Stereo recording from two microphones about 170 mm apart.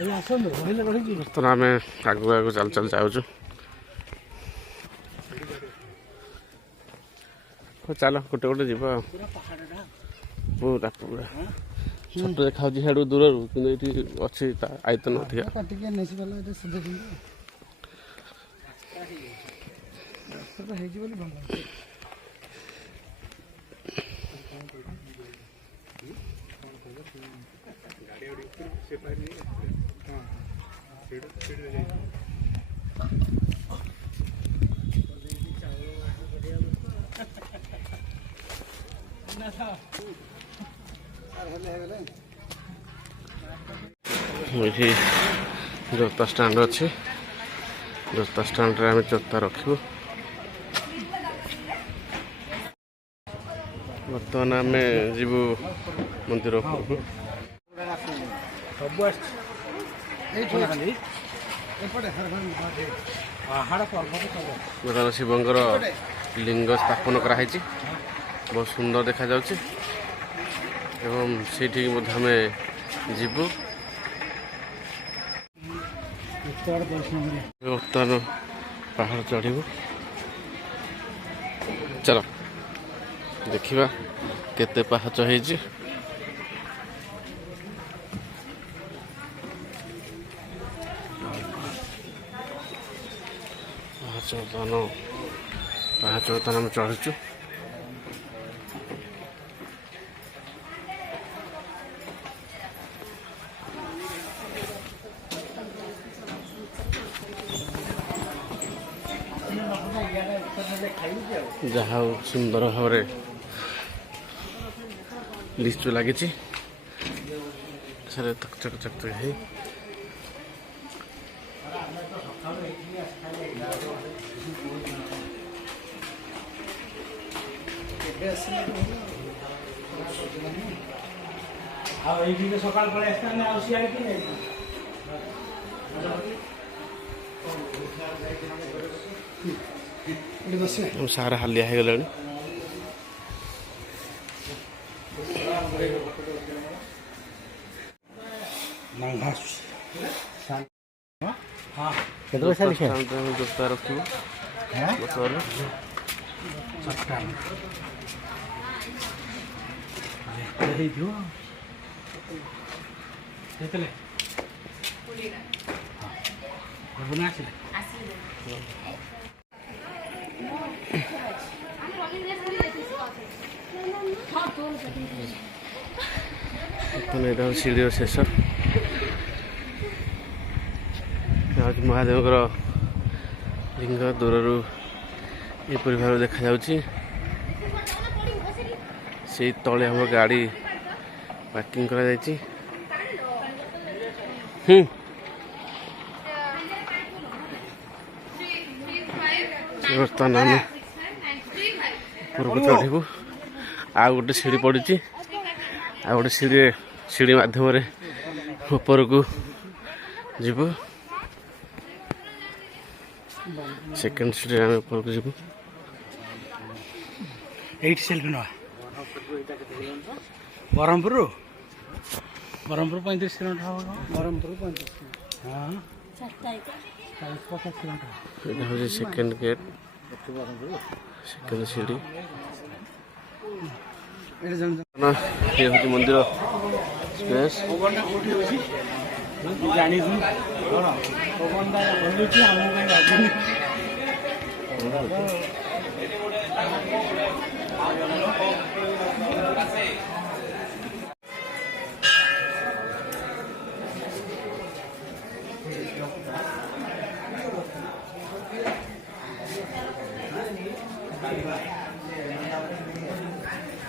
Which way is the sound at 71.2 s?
Centre (ahead or behind).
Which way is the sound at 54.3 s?
5° left (ahead or behind).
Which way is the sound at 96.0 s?
10° right (ahead or behind).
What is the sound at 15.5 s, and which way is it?
Speech, 35° right (ahead or behind).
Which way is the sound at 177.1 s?
Centre (ahead or behind).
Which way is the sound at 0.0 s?
45° left (ahead or behind).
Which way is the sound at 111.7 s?
25° right (ahead or behind).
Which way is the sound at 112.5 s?
35° right (ahead or behind).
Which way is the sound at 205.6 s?
15° right (ahead or behind).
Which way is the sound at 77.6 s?
5° right (ahead or behind).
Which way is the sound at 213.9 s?
Centre (ahead or behind).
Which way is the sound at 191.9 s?
Centre (ahead or behind).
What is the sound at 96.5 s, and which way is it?
Speech, centre (ahead or behind).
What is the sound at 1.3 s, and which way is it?
Speech, centre (ahead or behind).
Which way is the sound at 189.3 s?
Centre (ahead or behind).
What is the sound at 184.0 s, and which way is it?
Speech, centre (ahead or behind).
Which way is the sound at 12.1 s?
25° left (ahead or behind).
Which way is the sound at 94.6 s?
10° right (ahead or behind).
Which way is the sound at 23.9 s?
5° right (ahead or behind).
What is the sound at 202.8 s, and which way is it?
Speech, 10° right (ahead or behind).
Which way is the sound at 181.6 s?
10° right (ahead or behind).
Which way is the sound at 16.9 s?
Centre (ahead or behind).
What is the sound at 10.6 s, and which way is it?
Speech, 15° left (ahead or behind).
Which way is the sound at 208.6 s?
5° right (ahead or behind).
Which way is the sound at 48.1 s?
Centre (ahead or behind).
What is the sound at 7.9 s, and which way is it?
Speech, 15° left (ahead or behind).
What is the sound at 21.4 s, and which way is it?
Speech, 5° left (ahead or behind).